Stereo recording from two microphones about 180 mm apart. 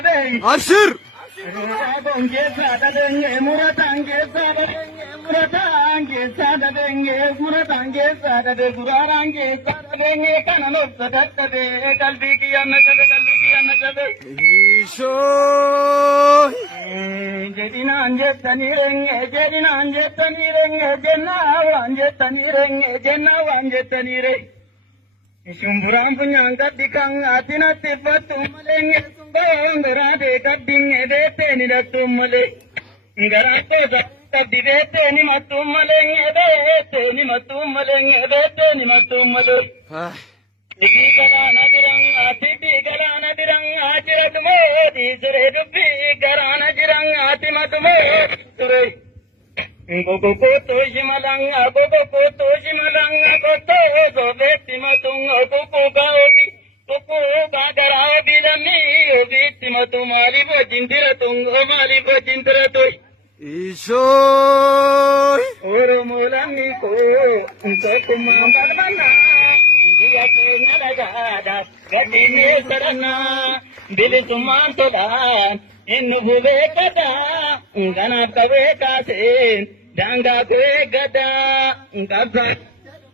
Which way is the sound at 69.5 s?
35° right (ahead or behind).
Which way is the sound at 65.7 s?
80° right.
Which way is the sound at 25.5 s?
70° right (ahead or behind).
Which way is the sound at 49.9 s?
45° right (ahead or behind).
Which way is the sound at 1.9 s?
50° right (ahead or behind).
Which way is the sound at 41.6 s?
35° right (ahead or behind).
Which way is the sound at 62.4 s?
80° right.